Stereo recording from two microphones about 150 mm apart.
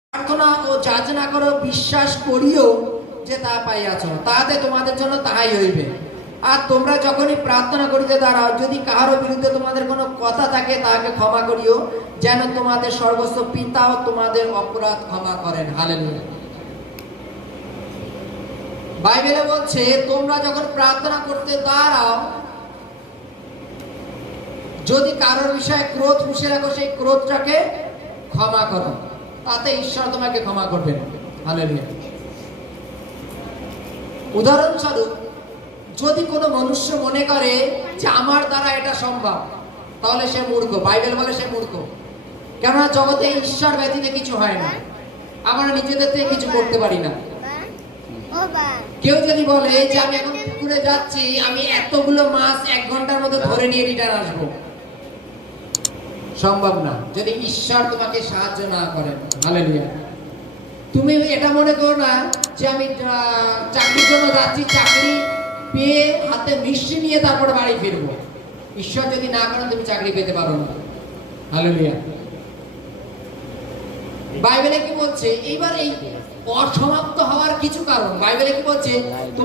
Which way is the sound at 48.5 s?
65° right (ahead or behind).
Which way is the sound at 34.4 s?
40° right (ahead or behind).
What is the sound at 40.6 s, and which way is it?
A man's voice, 40° right (ahead or behind).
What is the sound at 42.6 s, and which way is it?
A man's voice, 45° right (ahead or behind).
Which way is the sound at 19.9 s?
40° right (ahead or behind).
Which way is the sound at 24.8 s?
40° right (ahead or behind).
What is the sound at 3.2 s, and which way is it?
A woman's voice, 45° right (ahead or behind).